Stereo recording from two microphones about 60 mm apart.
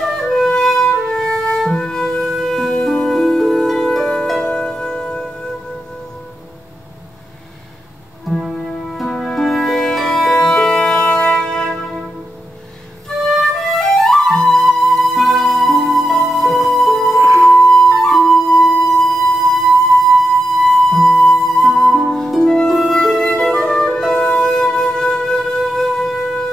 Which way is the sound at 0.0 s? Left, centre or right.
Centre.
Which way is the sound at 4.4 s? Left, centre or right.
Centre.